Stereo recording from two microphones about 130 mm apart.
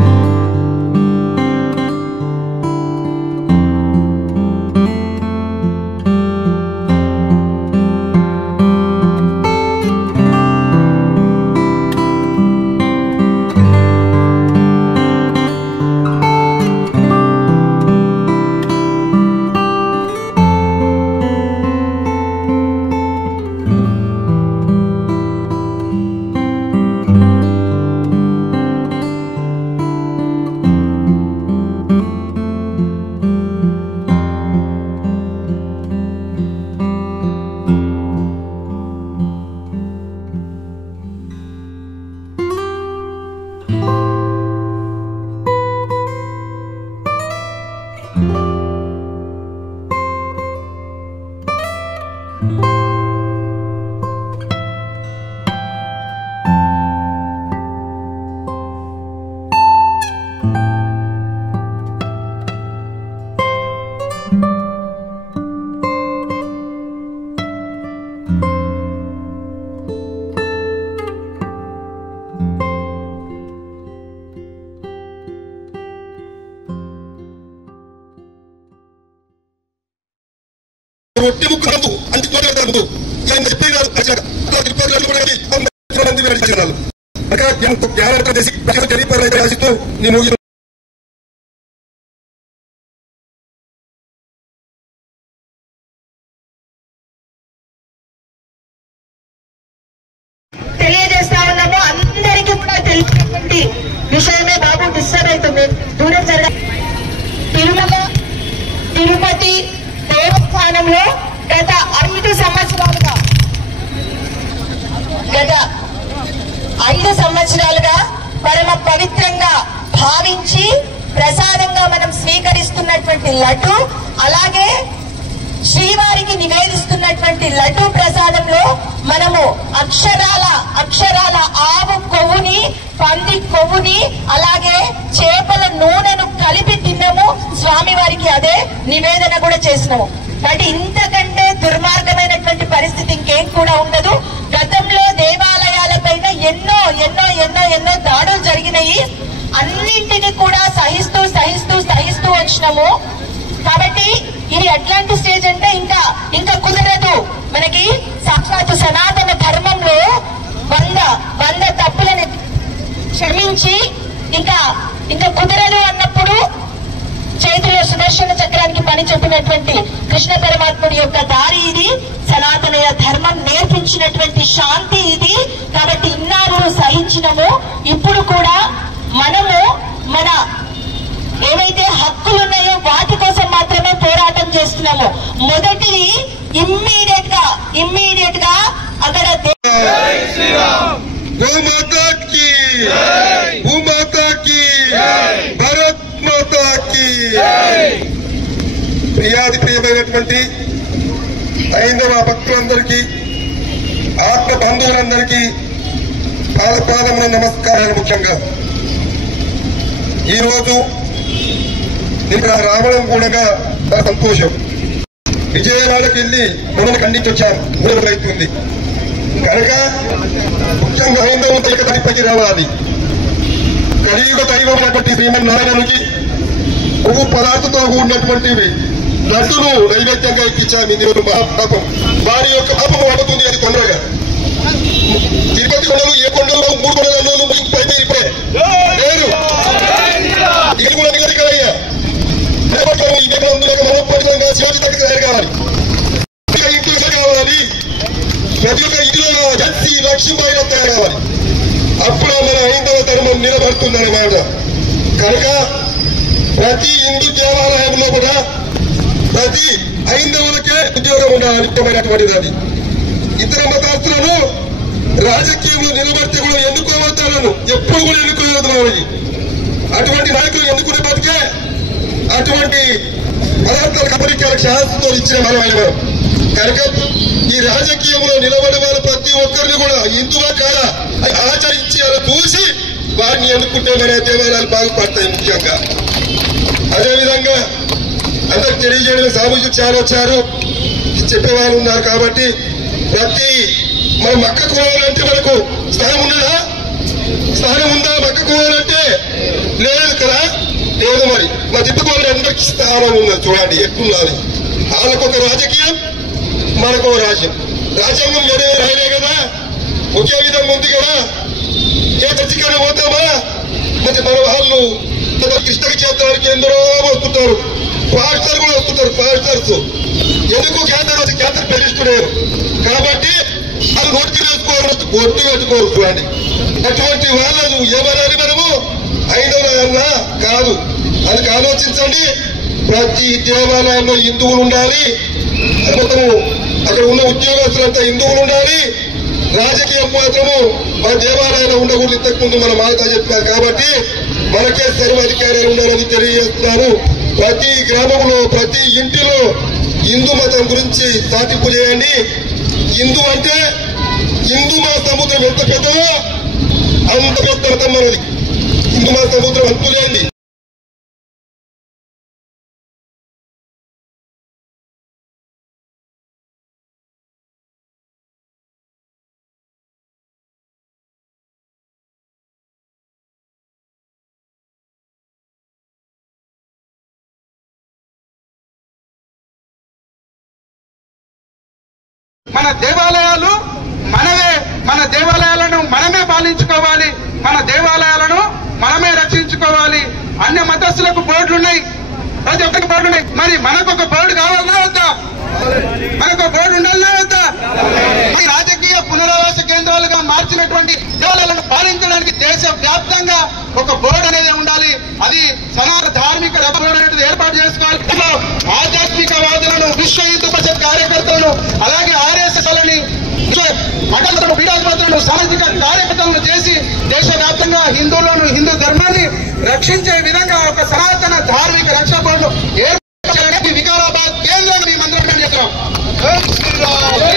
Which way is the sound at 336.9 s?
65° right (ahead or behind).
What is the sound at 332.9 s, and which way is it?
A man's voice, 70° right (ahead or behind).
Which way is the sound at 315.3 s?
65° right (ahead or behind).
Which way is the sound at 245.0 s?
90° right.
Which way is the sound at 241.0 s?
85° right.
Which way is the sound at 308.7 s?
70° right (ahead or behind).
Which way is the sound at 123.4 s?
40° right (ahead or behind).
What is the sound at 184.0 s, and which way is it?
Speech, 15° left (ahead or behind).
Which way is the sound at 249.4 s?
90° right.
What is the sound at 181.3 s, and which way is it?
Speech, 15° left (ahead or behind).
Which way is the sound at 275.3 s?
70° right (ahead or behind).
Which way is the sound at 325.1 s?
65° right (ahead or behind).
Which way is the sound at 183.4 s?
15° left (ahead or behind).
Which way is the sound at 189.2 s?
45° right (ahead or behind).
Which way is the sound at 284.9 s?
60° right (ahead or behind).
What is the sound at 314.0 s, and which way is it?
Vehicle, 70° right (ahead or behind).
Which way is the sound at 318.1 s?
70° right (ahead or behind).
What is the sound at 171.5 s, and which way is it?
Speech, 15° left (ahead or behind).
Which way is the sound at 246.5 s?
90° right.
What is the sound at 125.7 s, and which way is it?
A woman's voice, 45° right (ahead or behind).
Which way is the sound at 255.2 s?
90° right.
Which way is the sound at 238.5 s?
80° right.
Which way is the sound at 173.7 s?
15° left (ahead or behind).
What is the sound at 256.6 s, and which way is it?
Music, 90° right.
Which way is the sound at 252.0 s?
90° right.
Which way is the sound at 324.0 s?
70° right (ahead or behind).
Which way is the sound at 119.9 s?
45° right (ahead or behind).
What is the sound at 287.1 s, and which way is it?
A man's voice, 65° right (ahead or behind).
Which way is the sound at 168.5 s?
40° right (ahead or behind).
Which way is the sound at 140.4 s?
50° right (ahead or behind).